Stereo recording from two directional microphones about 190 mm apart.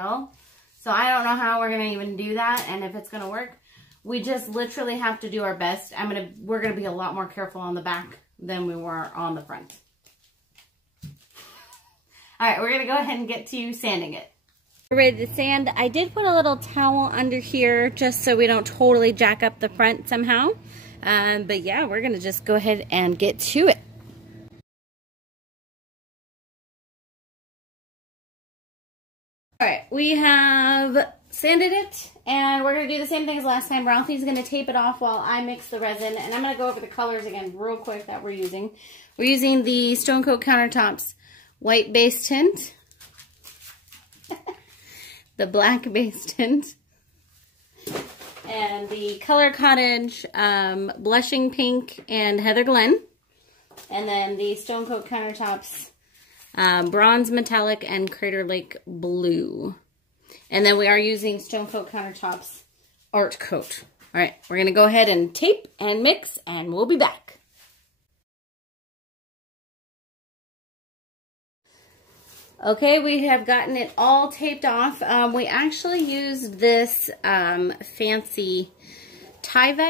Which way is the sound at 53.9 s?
35° left (ahead or behind).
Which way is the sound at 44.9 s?
60° left (ahead or behind).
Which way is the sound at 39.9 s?
55° left (ahead or behind).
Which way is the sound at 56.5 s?
55° left (ahead or behind).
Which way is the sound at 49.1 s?
45° left (ahead or behind).